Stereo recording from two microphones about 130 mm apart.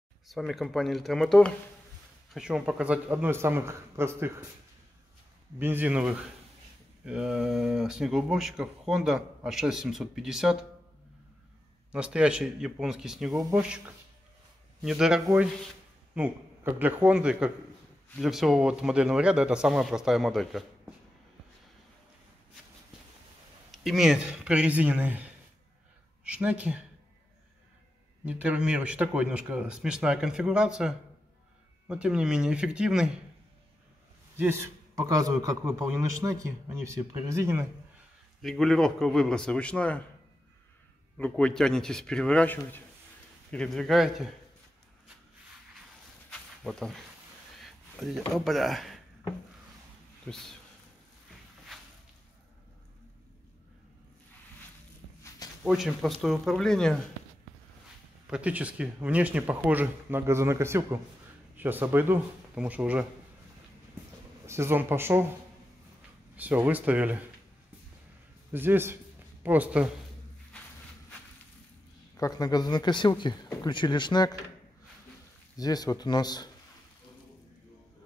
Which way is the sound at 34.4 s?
20° right (ahead or behind).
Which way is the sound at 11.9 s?
10° right (ahead or behind).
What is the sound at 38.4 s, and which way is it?
Speech, centre (ahead or behind).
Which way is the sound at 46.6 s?
5° left (ahead or behind).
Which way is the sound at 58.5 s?
10° right (ahead or behind).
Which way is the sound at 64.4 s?
20° right (ahead or behind).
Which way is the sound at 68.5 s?
15° right (ahead or behind).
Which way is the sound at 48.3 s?
Centre (ahead or behind).